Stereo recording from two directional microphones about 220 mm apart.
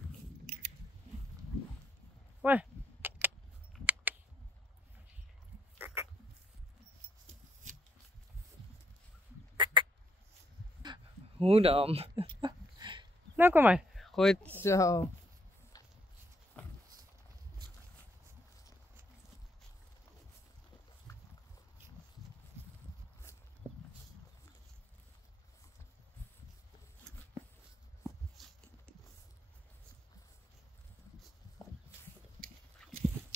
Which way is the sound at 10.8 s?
25° right (ahead or behind).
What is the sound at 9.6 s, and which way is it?
Rodents, 20° right (ahead or behind).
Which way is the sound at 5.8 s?
10° right (ahead or behind).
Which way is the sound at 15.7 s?
15° left (ahead or behind).